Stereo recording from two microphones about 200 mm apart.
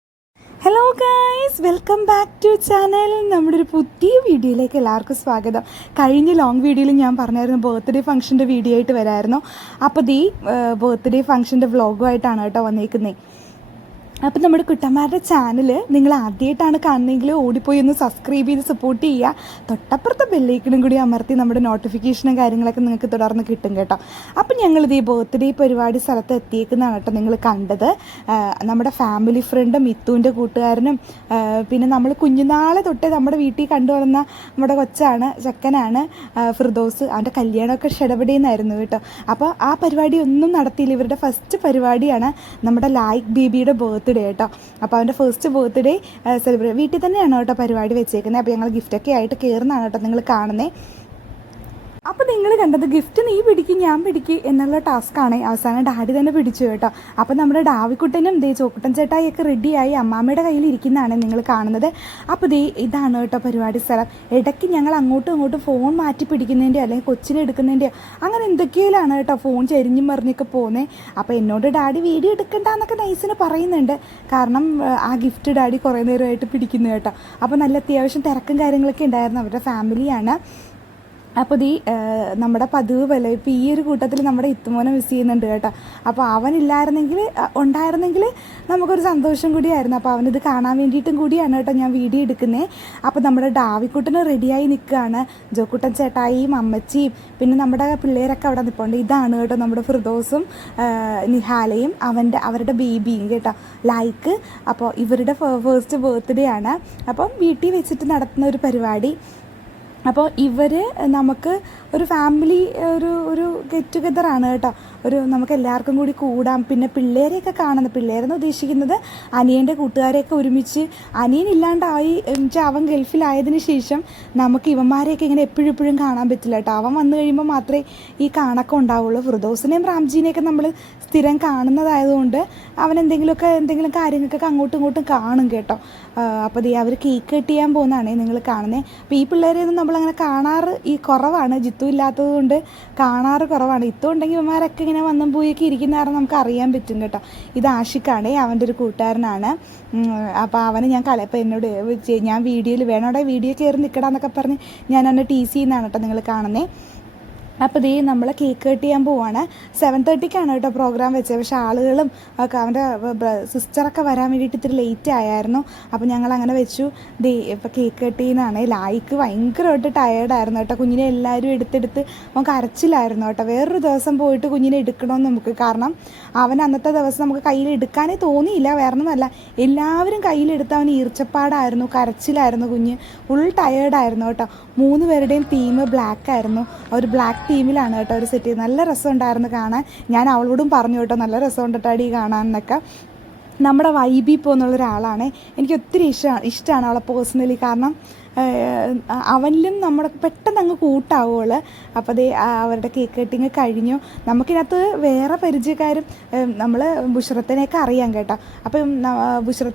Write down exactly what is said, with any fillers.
Hello guys, welcome back to channel. നമ്മുടെ ഒരു പുതിയ വീഡിയോയിലേക്ക് എല്ലാവർക്കും സ്വാഗതം. കഴിഞ്ഞ ലോങ് വീഡിയോയിൽ ഞാൻ പറഞ്ഞായിരുന്നു ബർത്ത്ഡേ ഫംഗ്ഷൻ്റെ വീഡിയോ ആയിട്ട് വരായിരുന്നു. അപ്പോൾ ഈ ബർത്ത്ഡേ ഫംഗ്ഷൻ്റെ വ്ളോഗുമായിട്ടാണ് കേട്ടോ വന്നേക്കുന്നത്. അപ്പം നമ്മുടെ കുട്ടന്മാരുടെ ചാനൽ നിങ്ങൾ ആദ്യമായിട്ടാണ് കാണുന്നതെങ്കിൽ ഓടിപ്പോയി ഒന്ന് സബ്സ്ക്രൈബ് ചെയ്ത് സപ്പോർട്ട് ചെയ്യുക. തൊട്ടപ്പുറത്തെ ബെല്ലൈക്കണും കൂടി അമർത്തി നമ്മുടെ നോട്ടിഫിക്കേഷനും കാര്യങ്ങളൊക്കെ നിങ്ങൾക്ക് തുടർന്ന് കിട്ടും കേട്ടോ. അപ്പം ഞങ്ങളിത് ഈ ബർത്ത്ഡേ പരിപാടി സ്ഥലത്ത് എത്തിയേക്കുന്നതാണ് കേട്ടോ നിങ്ങൾ കണ്ടത്. നമ്മുടെ ഫാമിലി ഫ്രണ്ടും മിത്തുവിൻ്റെ കൂട്ടുകാരനും പിന്നെ നമ്മൾ കുഞ്ഞുനാളെ തൊട്ടേ നമ്മുടെ വീട്ടിൽ കണ്ടുവന്ന നമ്മുടെ കൊച്ചാണ്, ചെക്കനാണ് ഫിർദോസ്. അവൻ്റെ കല്യാണമൊക്കെ ഷെടപടിയെന്നായിരുന്നു കേട്ടോ. അപ്പോൾ ആ പരിപാടി ഒന്നും നടത്തിയില്ല. ഇവരുടെ ഫസ്റ്റ് പരിപാടിയാണ് നമ്മുടെ ലായിക് ബേബിയുടെ ബർത്ത് ഡേ കേട്ടോ. അപ്പോൾ അവൻ്റെ ഫസ്റ്റ് ബർത്ത്ഡേ സെലിബ്രേറ്റ് വീട്ടിൽ തന്നെയാണ് കേട്ടോ പരിപാടി വെച്ചേക്കുന്നത്. അപ്പോൾ ഞങ്ങൾ ഗിഫ്റ്റൊക്കെ ആയിട്ട് കയറുന്നതാണ് കേട്ടോ നിങ്ങൾ കാണുന്നത്. അപ്പോൾ നിങ്ങൾ കണ്ടത് ഗിഫ്റ്റ് നീ പിടിക്കും ഞാൻ പിടിക്കും എന്നുള്ള ടാസ്ക്കാണ്. അവസാനം ഡാഡി തന്നെ പിടിച്ചു കേട്ടോ. അപ്പോൾ നമ്മുടെ ഡാവിക്കുട്ടനും ദേ ചോക്കുട്ടൻ ചേട്ടായിയൊക്കെ റെഡിയായി അമ്മാമ്മയുടെ കയ്യിൽ ഇരിക്കുന്നതാണ് നിങ്ങൾ കാണുന്നത്. അപ്പോൾ ദേ ഇതാണ് കേട്ടോ പരിപാടി സ്ഥലം. ഇടയ്ക്ക് ഞങ്ങൾ അങ്ങോട്ടും ഇങ്ങോട്ടും ഫോൺ മാറ്റി പിടിക്കുന്നതിൻ്റെയോ അല്ലെങ്കിൽ കൊച്ചിനെടുക്കുന്നതിൻ്റെയോ അങ്ങനെ എന്തൊക്കെയാണ് കേട്ടോ ഫോൺ ചെരിഞ്ഞും മറിഞ്ഞൊക്കെ പോകുന്നത്. അപ്പോൾ എന്നോട് ഡാഡി വീഡിയോ എടുക്കണ്ടെന്നൊക്കെ നൈസിന് പറയുന്നുണ്ട്. കാരണം ആ ഗിഫ്റ്റ് ഡാഡി കുറേ നേരമായിട്ട് പിടിക്കുന്നു കേട്ടോ. അപ്പോൾ നല്ല അത്യാവശ്യം തിരക്കും കാര്യങ്ങളൊക്കെ ഉണ്ടായിരുന്നു. അവരുടെ ഫാമിലിയാണ്. അപ്പോൾ ഈ നമ്മുടെ പതിവ് പോലെ ഇപ്പോൾ ഈ ഒരു കൂട്ടത്തിൽ നമ്മുടെ ഇത്തുമോനെ മിസ് ചെയ്യുന്നുണ്ട് കേട്ടോ. അപ്പോൾ അവനില്ലായിരുന്നെങ്കിൽ ഉണ്ടായിരുന്നെങ്കിൽ നമുക്കൊരു സന്തോഷം കൂടിയായിരുന്നു. അപ്പോൾ അവനിത് കാണാൻ വേണ്ടിയിട്ടും കൂടിയാണ് കേട്ടോ ഞാൻ വീഡിയോ എടുക്കുന്നത്. അപ്പോൾ നമ്മുടെ ഡാവിക്കുട്ടന് റെഡിയായി നിൽക്കുകയാണ്. ജോക്കുട്ടൻ ചേട്ടായിയും അമ്മച്ചിയും പിന്നെ നമ്മുടെ പിള്ളേരൊക്കെ അവിടെ നിൽപ്പുണ്ട്. ഇതാണ് കേട്ടോ നമ്മുടെ ഫിർദോസും നിഹാലയും അവൻ്റെ അവരുടെ ബേബിയും കേട്ടോ ലൈക്ക്. അപ്പോൾ ഇവരുടെ ഫസ്റ്റ് ബർത്ത്ഡേ ആണ്. അപ്പം വീട്ടിൽ വെച്ചിട്ട് നടത്തുന്ന ഒരു പരിപാടി. അപ്പോൾ ഇവർ നമുക്ക് ഒരു ഫാമിലി ഒരു ഒരു ഗെറ്റ് ടുഗെദറാണ് കേട്ടോ. ഒരു നമുക്ക് എല്ലാവർക്കും കൂടി കൂടാം. പിന്നെ പിള്ളേരെയൊക്കെ കാണുന്നത്, പിള്ളേരെന്ന് ഉദ്ദേശിക്കുന്നത് അനിയൻ്റെ കൂട്ടുകാരെയൊക്കെ ഒരുമിച്ച് അനിയനില്ലാണ്ടായി വെച്ചാൽ അവൻ ഗൾഫിലായതിനു ശേഷം നമുക്ക് ഇവന്മാരെയൊക്കെ ഇങ്ങനെ എപ്പോഴും എപ്പോഴും കാണാൻ പറ്റില്ല കേട്ടോ. അവൻ വന്നു കഴിയുമ്പോൾ മാത്രമേ ഈ കാണക്കം ഉണ്ടാവുള്ളൂ. ഫിർദോസിനെയും റാംജീനെയൊക്കെ നമ്മൾ സ്ഥിരം കാണുന്നതായതുകൊണ്ട് അവൻ എന്തെങ്കിലുമൊക്കെ എന്തെങ്കിലും കാര്യങ്ങൾക്കൊക്കെ അങ്ങോട്ടും ഇങ്ങോട്ടും കാണും കേട്ടോ. അപ്പോൾ ദേ അവർ കേക്ക് കട്ട് ചെയ്യാൻ പോകുന്നതാണേ നിങ്ങൾ കാണുന്നത്. അപ്പോൾ ഈ പിള്ളേരെയൊന്നും നമ്മളങ്ങനെ കാണാറ് ഈ കുറവാണ്. ജിത്തു ഇല്ലാത്തത് കൊണ്ട് കാണാറ് കുറവാണ്. ഇത്തും ഉണ്ടെങ്കിൽ ഇവന്മാരൊക്കെ ഇങ്ങനെ വന്നും പോയൊക്കെ ഇരിക്കുന്ന കാരണം നമുക്ക് അറിയാൻ പറ്റും കേട്ടോ. ഇത് ആഷിഖാണേ, അവൻ്റെ ഒരു കൂട്ടുകാരനാണ്. അപ്പോൾ അവന് ഞാൻ കള ഇപ്പോൾ എന്നോട് ഞാൻ വീഡിയോയിൽ വേണോടെ വീഡിയോ കയറി നിൽക്കടാന്നൊക്കെ പറഞ്ഞ് ഞാൻ അവനെ ടീസ് ചെയ്യുന്നതാണ് കേട്ടോ നിങ്ങൾ കാണുന്നത്. അപ്പോൾ ഇതേ നമ്മൾ കേക്ക് കട്ട് ചെയ്യാൻ പോവാണ്. സെവൻ തേർട്ടിക്കാണ് കേട്ടോ പ്രോഗ്രാം വെച്ചത്. പക്ഷേ ആളുകളും ഒക്കെ അവൻ്റെ സിസ്റ്ററൊക്കെ വരാൻ വേണ്ടിയിട്ട് ഇത്തിരി ലേറ്റ് ആയായിരുന്നു. അപ്പോൾ ഞങ്ങളങ്ങനെ വെച്ചു. ദേ ഇപ്പോൾ കേക്ക് കട്ട് ചെയ്യുന്നതാണ്. ലായിക്ക് ഭയങ്കരമായിട്ട് ടയേർഡായിരുന്നു കേട്ടോ. കുഞ്ഞിനെ എല്ലാവരും എടുത്തെടുത്ത് അവൻ കരച്ചിലായിരുന്നു കേട്ടോ. വേറൊരു ദിവസം പോയിട്ട് കുഞ്ഞിനെ എടുക്കണമെന്ന് നമുക്ക്, കാരണം അവൻ അന്നത്തെ ദിവസം നമുക്ക് കയ്യിൽ എടുക്കാനേ തോന്നിയില്ല. വേറൊന്നുമല്ല, എല്ലാവരും കയ്യിലെടുത്ത് അവൻ ഈർച്ചപ്പാടായിരുന്നു, കരച്ചിലായിരുന്നു. കുഞ്ഞ് ഫുൾ ടയേർഡായിരുന്നു കേട്ടോ. മൂന്ന് പേരുടെയും തീം ബ്ലാക്ക് ആയിരുന്നു. ഒരു ബ്ലാക്ക് ടീമിലാണ് കേട്ടോ ഒരു സെറ്റ്. നല്ല രസമുണ്ടായിരുന്നു കാണാൻ. ഞാൻ അവളോടും പറഞ്ഞു കേട്ടോ നല്ല രസമുണ്ട് ടാഡി കാണാൻ എന്നൊക്കെ. നമ്മുടെ വൈബി പോ എന്നുള്ളൊരാളാണ്. എനിക്ക് ഒത്തിരി ഇഷ്ടമാണ് ഇഷ്ടമാണ് അവളെ പേഴ്സണലി. കാരണം അവനിലും നമ്മുടെ പെട്ടെന്ന് അങ്ങ് കൂട്ടാവുള്ളൂ. അപ്പോൾ അതേ അവരുടെ കേക്ക് കട്ടിങ് കഴിഞ്ഞു. നമുക്കിനകത്ത് വേറെ പരിചയക്കാരും നമ്മൾ ബുഷ്റത്തിനെയൊക്കെ അറിയാം കേട്ടോ. അപ്പം ബുഷ്റ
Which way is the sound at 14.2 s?
5° right (ahead or behind).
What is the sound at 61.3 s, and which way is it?
A woman's voice, 10° right (ahead or behind).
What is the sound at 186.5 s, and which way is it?
A woman's voice, centre (ahead or behind).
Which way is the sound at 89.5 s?
20° left (ahead or behind).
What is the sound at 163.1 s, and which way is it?
A woman's voice, centre (ahead or behind).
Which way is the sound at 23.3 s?
5° right (ahead or behind).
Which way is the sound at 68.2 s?
15° left (ahead or behind).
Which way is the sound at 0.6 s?
5° right (ahead or behind).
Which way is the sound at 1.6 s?
Centre (ahead or behind).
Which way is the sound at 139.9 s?
Centre (ahead or behind).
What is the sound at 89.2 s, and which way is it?
A woman's voice, centre (ahead or behind).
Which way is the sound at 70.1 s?
15° left (ahead or behind).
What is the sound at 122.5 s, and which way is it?
A woman's voice, centre (ahead or behind).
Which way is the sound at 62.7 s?
15° left (ahead or behind).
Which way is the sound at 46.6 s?
5° right (ahead or behind).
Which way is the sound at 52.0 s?
10° left (ahead or behind).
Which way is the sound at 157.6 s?
5° right (ahead or behind).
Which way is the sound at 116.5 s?
20° left (ahead or behind).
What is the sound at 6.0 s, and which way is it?
A woman's voice, 5° right (ahead or behind).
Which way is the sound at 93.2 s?
15° left (ahead or behind).